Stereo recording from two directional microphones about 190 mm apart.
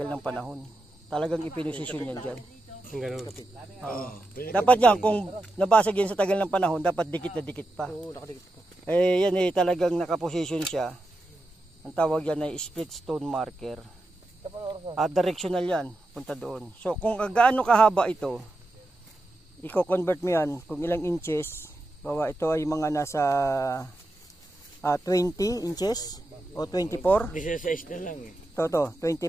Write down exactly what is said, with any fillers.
ng panahon. Talagang ipinosisyon yan dyan. Ganun. Uh, dapat yan, kung nabasag yan sa tagal ng panahon, dapat dikit na dikit pa. Oo, nakadikit pa. Eh, yan eh, talagang nakaposition siya. Ang tawag yan ay split stone marker. At uh, directional yan, punta doon. So, kung gaano kahaba ito, i-convert mo yan kung ilang inches. Bawa ito ay mga nasa uh, twenty inches o twenty-four. This is size na lang eh. Ito, ito, twenty,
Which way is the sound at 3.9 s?
50° left (ahead or behind).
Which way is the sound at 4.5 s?
5° left (ahead or behind).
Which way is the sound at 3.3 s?
15° left (ahead or behind).